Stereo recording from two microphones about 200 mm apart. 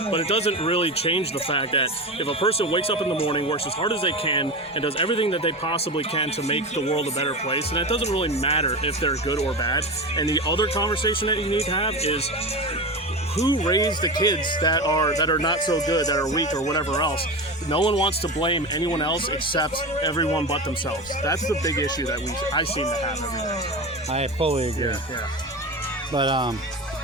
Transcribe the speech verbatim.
But it doesn't really change the fact that if a person wakes up in the morning, works as hard as they can, and does everything that they possibly can to make the world a better place, and that doesn't really matter if they're good or bad. And the other conversation that you need to have is who raised the kids that are that are not so good, that are weak or whatever else. No one wants to blame anyone else except everyone but themselves. That's the big issue that we I seem to have every day. I fully agree. Yeah, yeah. But um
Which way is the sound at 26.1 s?
20° right (ahead or behind).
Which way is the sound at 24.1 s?
30° right (ahead or behind).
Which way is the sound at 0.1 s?
30° left (ahead or behind).